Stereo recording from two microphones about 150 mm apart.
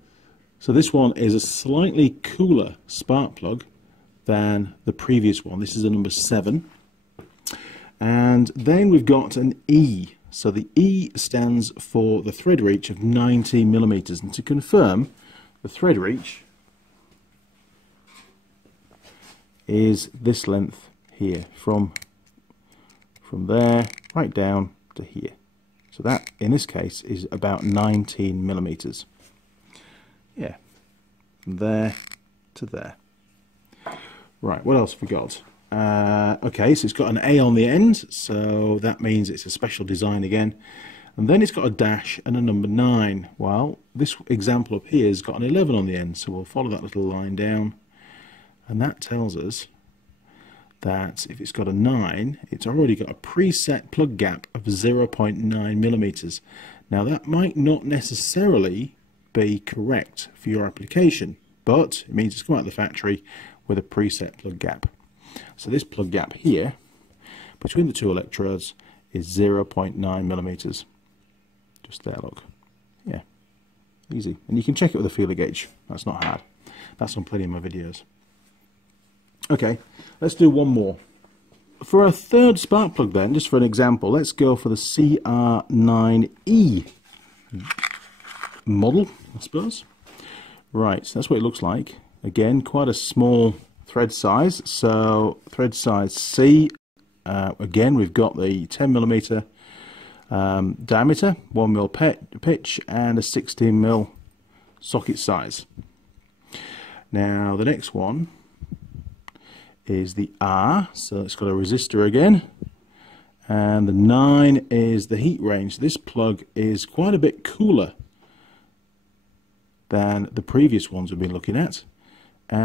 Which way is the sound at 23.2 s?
30° left (ahead or behind).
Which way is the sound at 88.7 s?
30° left (ahead or behind).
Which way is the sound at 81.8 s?
40° left (ahead or behind).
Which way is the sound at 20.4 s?
35° left (ahead or behind).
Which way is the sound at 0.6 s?
50° left (ahead or behind).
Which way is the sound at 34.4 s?
55° left (ahead or behind).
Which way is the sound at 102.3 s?
35° left (ahead or behind).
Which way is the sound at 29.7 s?
Centre (ahead or behind).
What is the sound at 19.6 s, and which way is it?
Speech, 25° left (ahead or behind).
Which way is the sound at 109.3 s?
30° left (ahead or behind).